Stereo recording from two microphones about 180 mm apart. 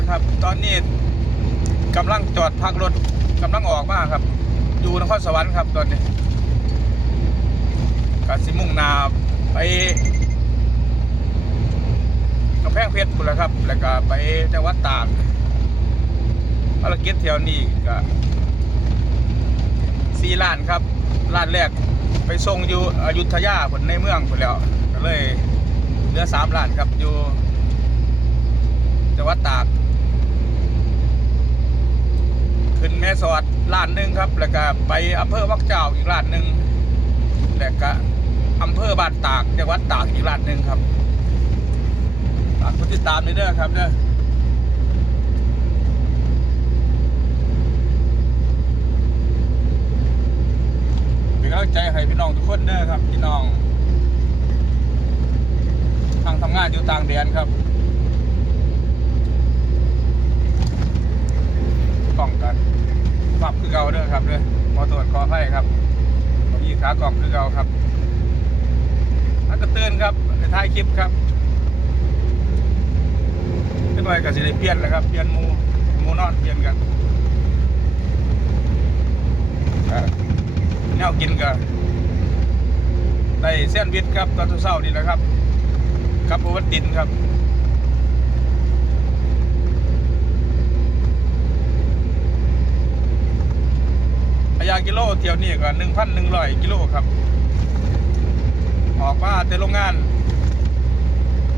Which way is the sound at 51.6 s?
25° right (ahead or behind).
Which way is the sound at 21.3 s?
10° right (ahead or behind).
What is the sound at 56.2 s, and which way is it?
Speech, 25° right (ahead or behind).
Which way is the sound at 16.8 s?
10° right (ahead or behind).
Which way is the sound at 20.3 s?
10° right (ahead or behind).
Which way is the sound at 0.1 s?
15° right (ahead or behind).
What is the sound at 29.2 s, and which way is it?
Speech, 15° right (ahead or behind).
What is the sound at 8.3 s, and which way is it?
Speech, 10° right (ahead or behind).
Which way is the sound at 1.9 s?
10° right (ahead or behind).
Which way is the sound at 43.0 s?
25° right (ahead or behind).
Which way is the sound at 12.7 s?
10° right (ahead or behind).